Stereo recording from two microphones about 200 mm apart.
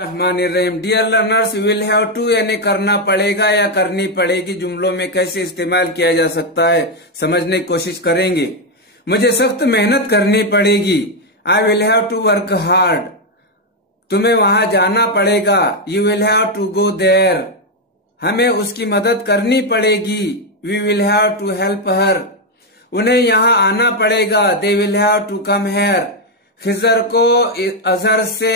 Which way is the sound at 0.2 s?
55° left (ahead or behind).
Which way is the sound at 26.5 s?
55° left (ahead or behind).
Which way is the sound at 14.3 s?
55° left (ahead or behind).